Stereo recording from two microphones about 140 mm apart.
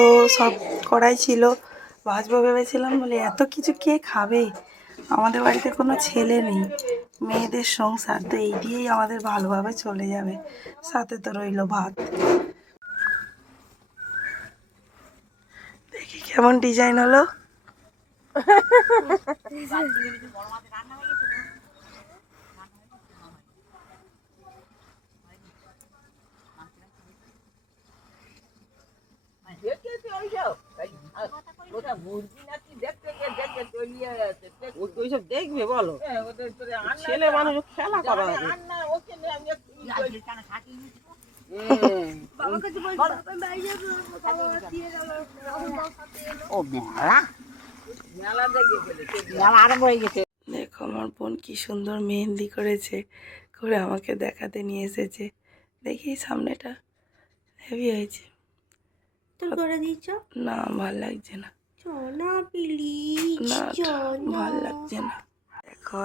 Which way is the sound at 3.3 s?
15° right (ahead or behind).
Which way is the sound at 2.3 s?
10° left (ahead or behind).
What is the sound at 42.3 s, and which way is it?
A man's voice, 45° right (ahead or behind).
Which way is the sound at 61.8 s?
85° right.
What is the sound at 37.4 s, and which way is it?
A man's voice, 45° right (ahead or behind).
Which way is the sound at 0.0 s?
Centre (ahead or behind).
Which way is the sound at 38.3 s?
25° right (ahead or behind).